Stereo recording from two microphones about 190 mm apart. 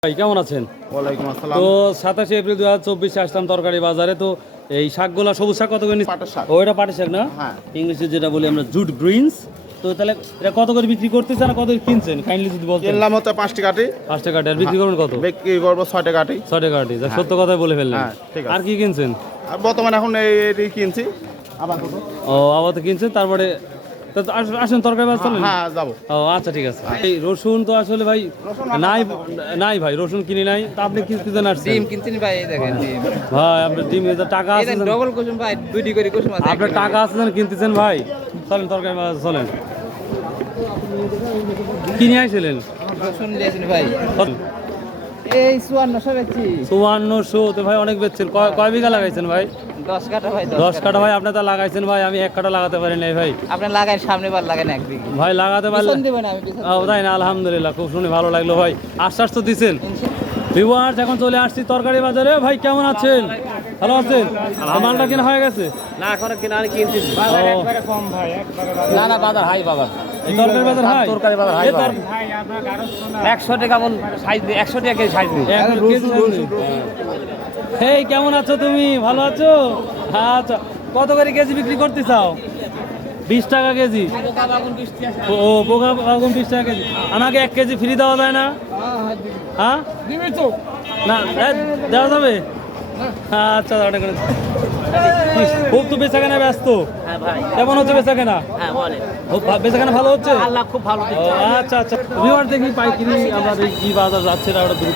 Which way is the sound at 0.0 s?
25° left (ahead or behind).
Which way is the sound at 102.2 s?
25° left (ahead or behind).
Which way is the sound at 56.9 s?
20° left (ahead or behind).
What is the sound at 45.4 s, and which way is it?
Speech, 60° right (ahead or behind).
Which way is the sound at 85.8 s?
40° left (ahead or behind).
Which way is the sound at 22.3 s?
30° left (ahead or behind).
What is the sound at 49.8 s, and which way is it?
Speech, 5° right (ahead or behind).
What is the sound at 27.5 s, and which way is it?
Speech, 55° left (ahead or behind).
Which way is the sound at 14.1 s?
30° left (ahead or behind).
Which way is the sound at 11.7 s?
10° left (ahead or behind).